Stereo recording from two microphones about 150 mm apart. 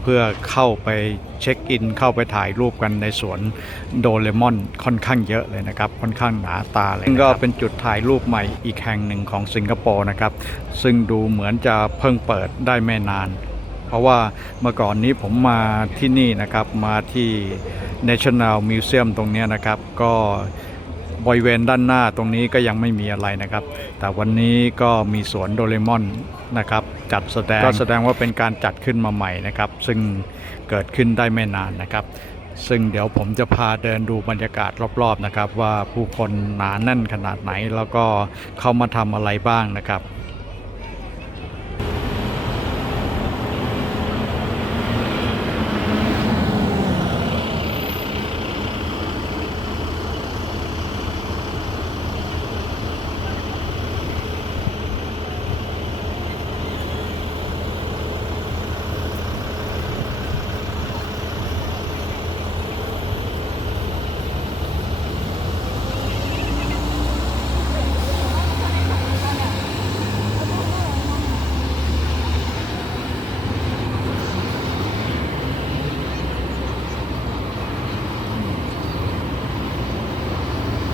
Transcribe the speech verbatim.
เพื่อเข้าไปเช็คอินเข้าไปถ่ายรูปกันในสวนโดเรมอนค่อนข้างเยอะเลยนะครับค่อนข้างหนาตาเลยก็เป็นจุดถ่ายรูปใหม่อีกแห่งหนึ่งของสิงคโปร์นะครับซึ่งดูเหมือนจะเพิ่งเปิดได้ไม่นานเพราะว่าเมื่อก่อนนี้ผมมาที่นี่นะครับมาที่ National Museum ตรงนี้นะครับก็บริเวณด้านหน้าตรงนี้ก็ยังไม่มีอะไรนะครับแต่วันนี้ก็มีสวนโดเรมอนนะครับจัดแสดงก็แสดงว่าเป็นการจัดขึ้นมาใหม่นะครับซึ่งเกิดขึ้นได้ไม่นานนะครับซึ่งเดี๋ยวผมจะพาเดินดูบรรยากาศรอบๆนะครับว่าผู้คนหนาแน่นขนาดไหนแล้วก็เข้ามาทำอะไรบ้างนะครับ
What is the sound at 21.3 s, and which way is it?
A man's voice, 5° left (ahead or behind).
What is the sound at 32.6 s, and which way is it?
A man's voice, 15° right (ahead or behind).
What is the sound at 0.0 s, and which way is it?
Speech, 5° left (ahead or behind).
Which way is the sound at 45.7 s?
5° right (ahead or behind).